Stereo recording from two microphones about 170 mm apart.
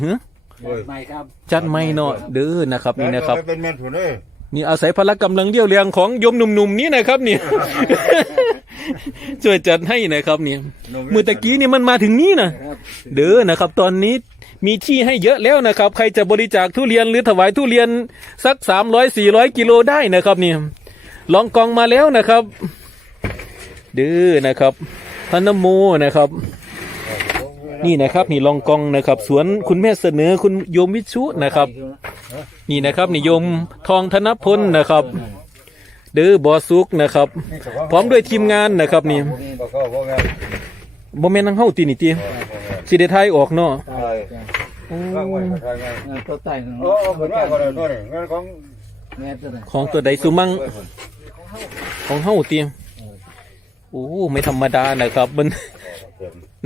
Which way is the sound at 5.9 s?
Centre (ahead or behind).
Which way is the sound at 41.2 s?
15° right (ahead or behind).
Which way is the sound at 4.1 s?
20° right (ahead or behind).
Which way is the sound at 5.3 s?
25° right (ahead or behind).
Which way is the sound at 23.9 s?
Centre (ahead or behind).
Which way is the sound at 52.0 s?
10° right (ahead or behind).